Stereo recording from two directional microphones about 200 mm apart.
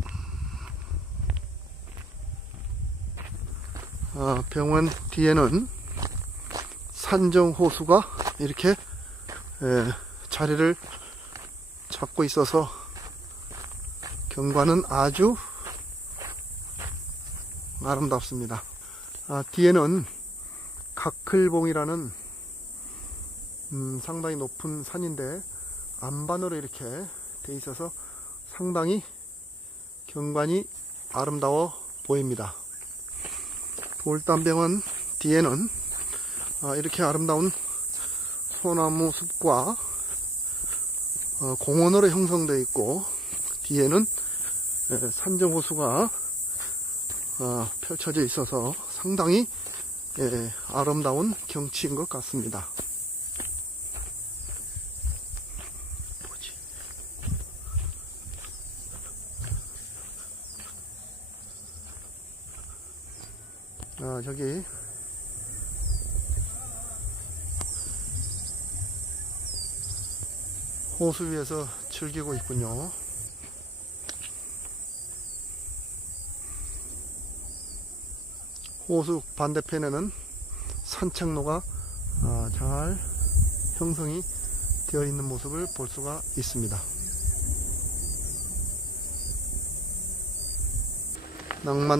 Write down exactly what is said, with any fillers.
어, 병원 뒤에는 산정호수가 이렇게 에, 자리를 잡고 있어서 경관은 아주 아름답습니다. 아, 뒤에는 각클봉이라는 음, 상당히 높은 산인데 안반으로 이렇게 돼 있어서 상당히 경관이 아름다워 보입니다. 돌담병원 뒤에는 아, 이렇게 아름다운 소나무 숲과 어, 공원으로 형성되어 있고, 뒤에는 에, 산정호수가 어, 펼쳐져 있어서 상당히 에, 아름다운 경치인 것 같습니다. 아, 저기 호수 위에서 즐기고 있군요. 호수 반대편에는 산책로가 잘 형성이 되어 있는 모습을 볼 수가 있습니다. 낭만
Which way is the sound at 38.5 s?
5° right (ahead or behind).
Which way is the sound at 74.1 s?
20° right (ahead or behind).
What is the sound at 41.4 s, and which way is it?
Speech, centre (ahead or behind).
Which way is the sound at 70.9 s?
Centre (ahead or behind).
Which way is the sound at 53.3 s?
15° right (ahead or behind).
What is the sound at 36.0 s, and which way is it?
Cricket, centre (ahead or behind).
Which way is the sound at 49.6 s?
15° right (ahead or behind).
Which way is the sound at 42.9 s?
Centre (ahead or behind).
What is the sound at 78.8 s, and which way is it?
Speech, centre (ahead or behind).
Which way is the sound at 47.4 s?
Centre (ahead or behind).